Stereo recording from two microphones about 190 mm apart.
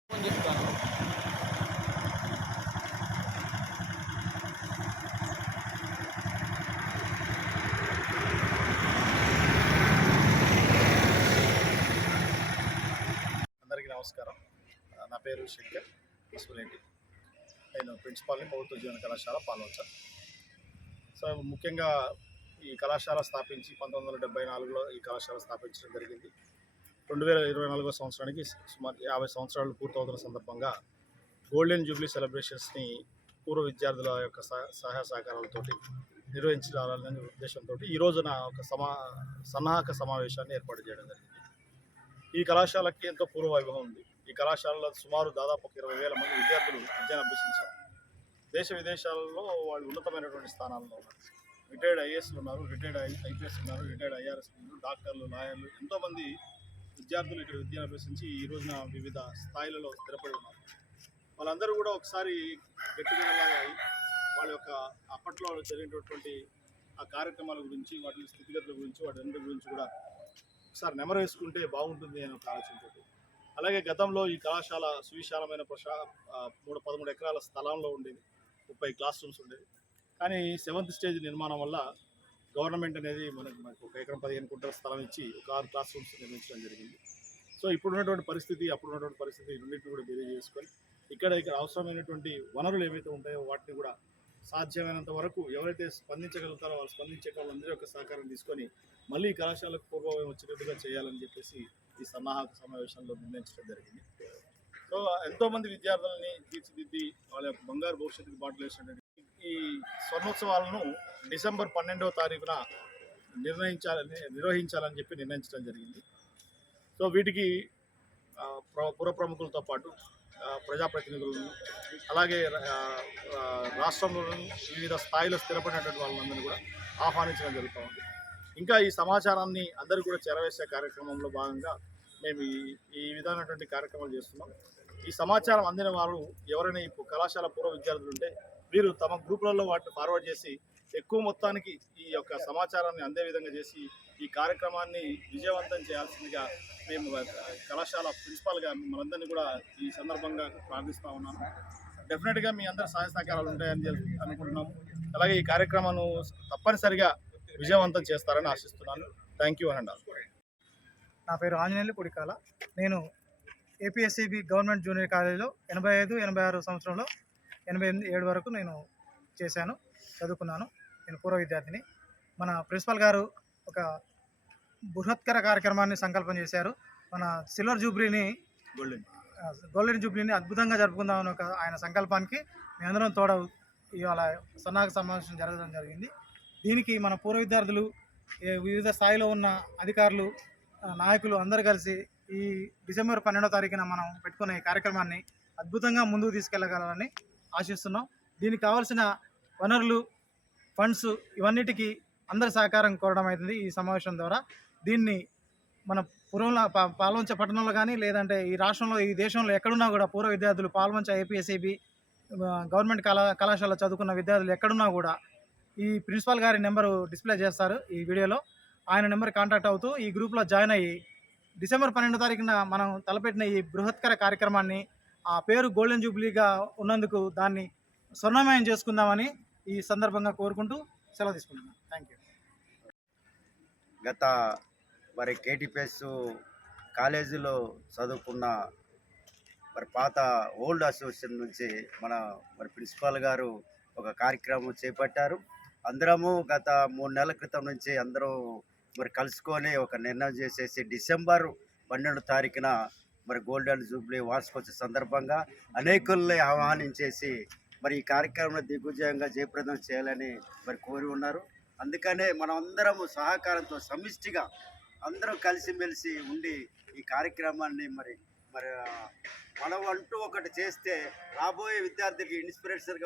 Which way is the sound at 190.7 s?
30° right (ahead or behind).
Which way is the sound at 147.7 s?
Centre (ahead or behind).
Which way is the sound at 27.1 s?
5° left (ahead or behind).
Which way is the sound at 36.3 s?
10° left (ahead or behind).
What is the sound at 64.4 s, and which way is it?
Speech, centre (ahead or behind).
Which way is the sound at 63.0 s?
65° right (ahead or behind).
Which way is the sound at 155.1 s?
5° left (ahead or behind).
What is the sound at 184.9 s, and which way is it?
A man's voice, 35° right (ahead or behind).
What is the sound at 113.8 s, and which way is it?
Speech, centre (ahead or behind).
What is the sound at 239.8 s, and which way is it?
Speech, centre (ahead or behind).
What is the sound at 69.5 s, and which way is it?
A man's voice, 20° left (ahead or behind).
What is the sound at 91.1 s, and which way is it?
A man's voice, 30° right (ahead or behind).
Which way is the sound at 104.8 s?
Centre (ahead or behind).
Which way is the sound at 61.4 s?
5° right (ahead or behind).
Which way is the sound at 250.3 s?
Centre (ahead or behind).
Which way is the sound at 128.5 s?
Centre (ahead or behind).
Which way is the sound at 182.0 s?
Centre (ahead or behind).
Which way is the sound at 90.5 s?
25° right (ahead or behind).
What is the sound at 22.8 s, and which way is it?
Speech, 5° left (ahead or behind).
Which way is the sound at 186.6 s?
50° right (ahead or behind).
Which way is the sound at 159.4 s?
Centre (ahead or behind).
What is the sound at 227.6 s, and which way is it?
Speech, centre (ahead or behind).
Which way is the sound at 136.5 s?
5° right (ahead or behind).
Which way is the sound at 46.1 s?
65° right (ahead or behind).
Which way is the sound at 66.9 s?
5° left (ahead or behind).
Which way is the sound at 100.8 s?
20° right (ahead or behind).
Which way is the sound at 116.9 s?
Centre (ahead or behind).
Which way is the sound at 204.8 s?
Centre (ahead or behind).